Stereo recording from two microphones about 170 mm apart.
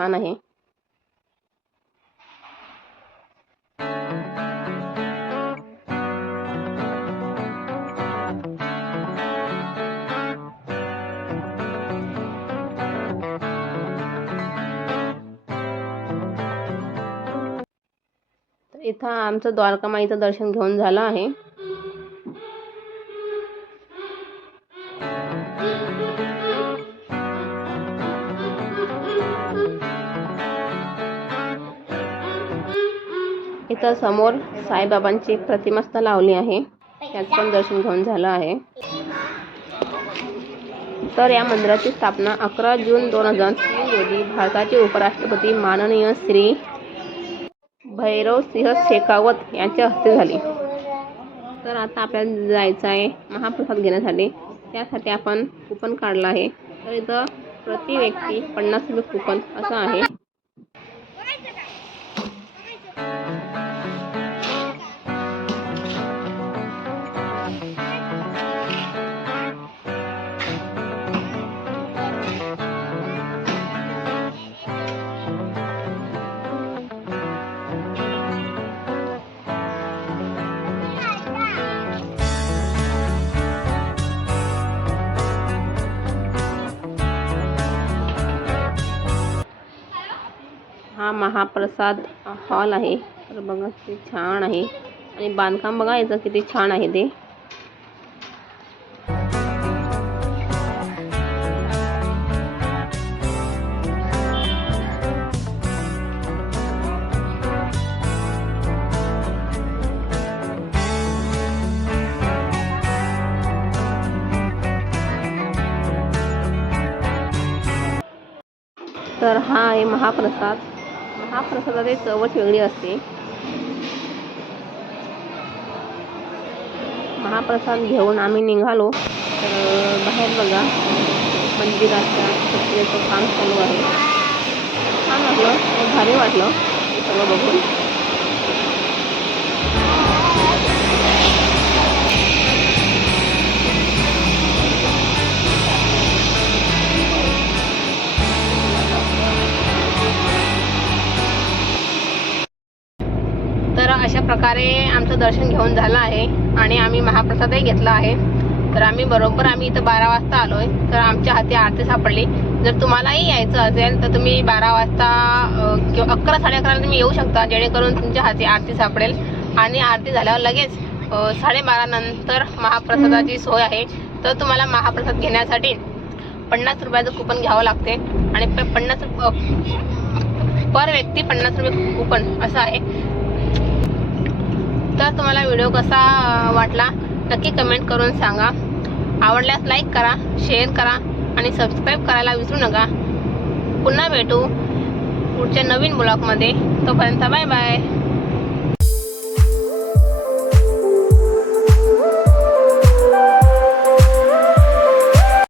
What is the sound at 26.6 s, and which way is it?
Music, centre (ahead or behind).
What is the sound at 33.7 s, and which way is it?
A woman's voice, 10° right (ahead or behind).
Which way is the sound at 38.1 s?
10° right (ahead or behind).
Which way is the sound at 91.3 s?
Centre (ahead or behind).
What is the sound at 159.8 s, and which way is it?
Speech, centre (ahead or behind).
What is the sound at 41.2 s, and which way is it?
A woman's voice, 10° right (ahead or behind).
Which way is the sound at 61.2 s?
65° left (ahead or behind).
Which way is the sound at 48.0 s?
10° right (ahead or behind).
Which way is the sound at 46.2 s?
10° right (ahead or behind).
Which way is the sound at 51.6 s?
15° right (ahead or behind).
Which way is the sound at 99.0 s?
Centre (ahead or behind).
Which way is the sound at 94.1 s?
5° right (ahead or behind).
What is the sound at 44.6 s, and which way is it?
A woman's voice, 10° right (ahead or behind).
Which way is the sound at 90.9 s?
5° right (ahead or behind).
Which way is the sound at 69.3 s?
Centre (ahead or behind).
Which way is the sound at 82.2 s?
Centre (ahead or behind).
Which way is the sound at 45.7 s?
Centre (ahead or behind).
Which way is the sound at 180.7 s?
Centre (ahead or behind).